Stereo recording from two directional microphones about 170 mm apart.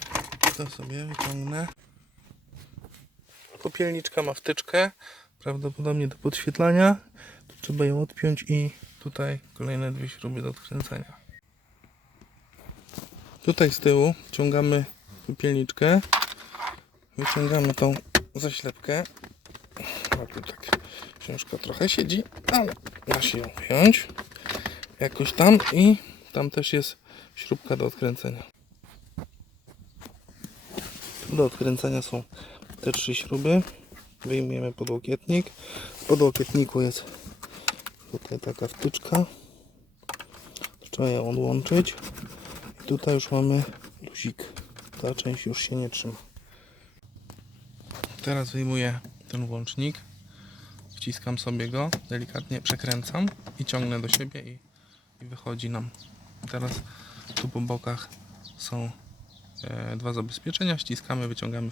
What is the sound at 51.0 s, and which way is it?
Speech, 5° right (ahead or behind).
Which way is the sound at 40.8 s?
30° left (ahead or behind).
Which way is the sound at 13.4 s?
30° left (ahead or behind).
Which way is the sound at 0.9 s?
30° right (ahead or behind).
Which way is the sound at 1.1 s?
10° right (ahead or behind).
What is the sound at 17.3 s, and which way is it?
Speech, 30° left (ahead or behind).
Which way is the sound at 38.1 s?
25° left (ahead or behind).